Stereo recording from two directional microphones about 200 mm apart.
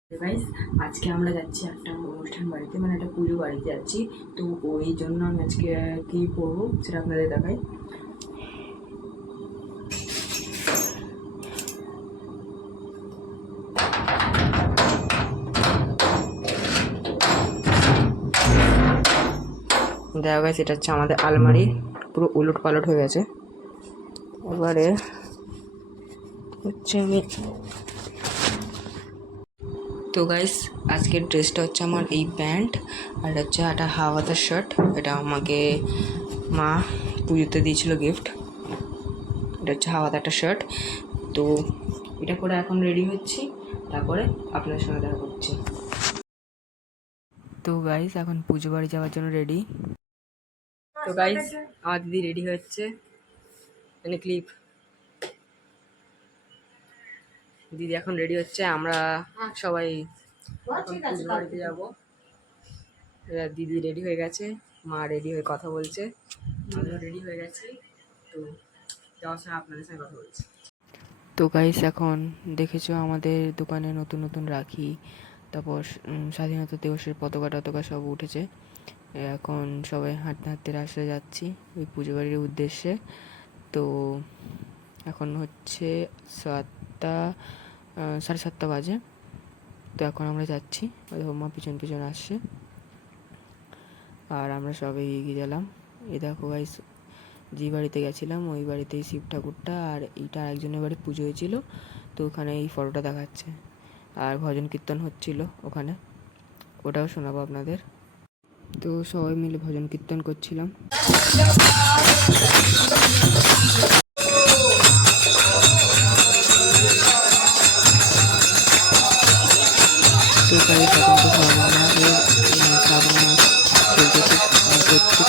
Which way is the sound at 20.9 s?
Centre (ahead or behind).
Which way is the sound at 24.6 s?
15° left (ahead or behind).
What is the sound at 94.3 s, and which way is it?
Speech, 35° left (ahead or behind).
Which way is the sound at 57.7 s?
10° left (ahead or behind).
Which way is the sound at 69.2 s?
5° left (ahead or behind).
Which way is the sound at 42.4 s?
5° right (ahead or behind).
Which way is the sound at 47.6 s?
45° left (ahead or behind).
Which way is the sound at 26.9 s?
30° left (ahead or behind).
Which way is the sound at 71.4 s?
45° left (ahead or behind).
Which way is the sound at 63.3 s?
Centre (ahead or behind).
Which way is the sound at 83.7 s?
35° left (ahead or behind).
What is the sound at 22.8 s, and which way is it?
Speech, 15° left (ahead or behind).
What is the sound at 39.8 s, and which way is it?
Speech, centre (ahead or behind).